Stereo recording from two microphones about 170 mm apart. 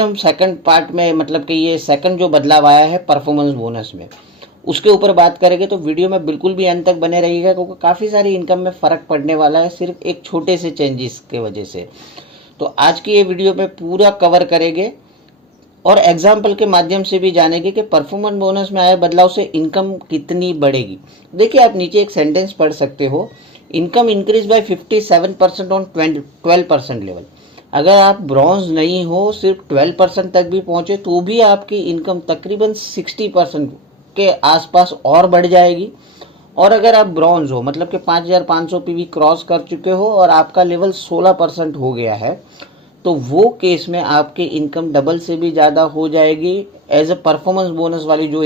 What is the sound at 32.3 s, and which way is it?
A woman's voice, 30° right (ahead or behind).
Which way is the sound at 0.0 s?
30° right (ahead or behind).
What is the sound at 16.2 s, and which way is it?
Speech, 30° right (ahead or behind).